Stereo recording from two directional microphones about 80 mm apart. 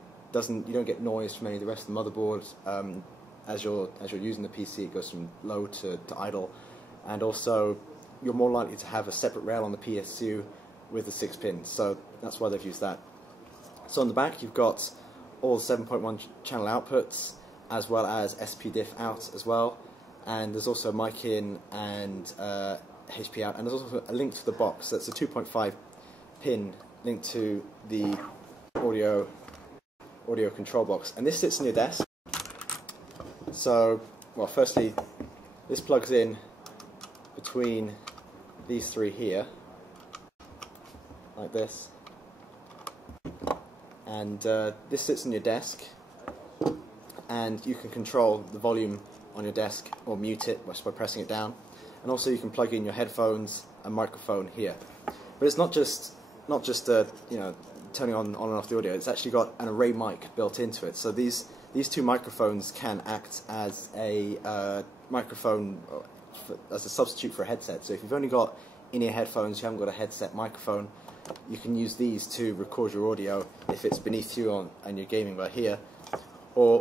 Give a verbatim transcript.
doesn't you don't get noise from any of the rest of the motherboard. Um, as you're as you're using the P C, it goes from low to, to idle, and also you're more likely to have a separate rail on the P S U with the six pins. So that's why they've used that. So on the back you've got all the seven point one channel outputs, as well as S P diff out as well, and there's also mic in and uh, H P out, and there's also a link to the box. That's a two point five pin link to the audio audio control box, and this sits on your desk. So, well, firstly, this plugs in between these three here, like this, and uh, this sits on your desk, and you can control the volume on your desk or mute it just by pressing it down, and also you can plug in your headphones and microphone here. But it's not just not just uh, you know turning on on and off the audio. It's actually got an array mic built into it. So these these two microphones can act as a uh, microphone for, as a substitute for a headset. So if you've only got in-ear headphones, you haven't got a headset microphone, you can use these to record your audio if it's beneath you on and you're gaming right here. Or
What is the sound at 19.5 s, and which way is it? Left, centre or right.
Speech, centre.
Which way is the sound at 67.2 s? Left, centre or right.
Centre.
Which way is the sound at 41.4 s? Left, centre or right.
Centre.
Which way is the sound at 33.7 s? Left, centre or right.
Centre.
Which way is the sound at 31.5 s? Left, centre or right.
Centre.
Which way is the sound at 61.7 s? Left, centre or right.
Centre.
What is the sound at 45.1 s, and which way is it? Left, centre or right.
Speech, centre.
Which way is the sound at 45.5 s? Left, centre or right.
Centre.